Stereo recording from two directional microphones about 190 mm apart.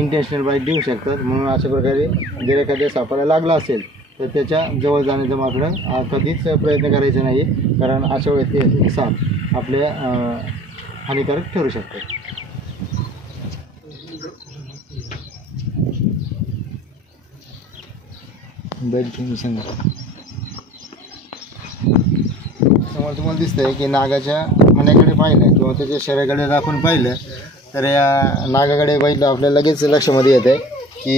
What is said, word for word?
इंटेन्शनल bite देऊ शकतात. म्हणून अशा प्रकारे जर एखाद्या सापाला लागला असेल तर त्याच्या जवळ जाण्याचा मात्र कधीच प्रयत्न करायचा नाही, कारण अशा वेळेस ते साप आपल्या हानिकारक ठरू शकतात. बेड तुम्ही सांगा. समोर तुम्हाला दिसतंय की नागाच्या मण्याकडे पाहिलं किंवा त्याच्या शरीराकडे आपण पाहिलं तर या नागाकडे पाहिलं आपल्याला लगेच लक्षामध्ये येत आहे की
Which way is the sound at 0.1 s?
25° right (ahead or behind).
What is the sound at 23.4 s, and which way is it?
Speech, 5° left (ahead or behind).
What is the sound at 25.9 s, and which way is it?
Speech, 10° left (ahead or behind).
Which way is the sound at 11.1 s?
30° right (ahead or behind).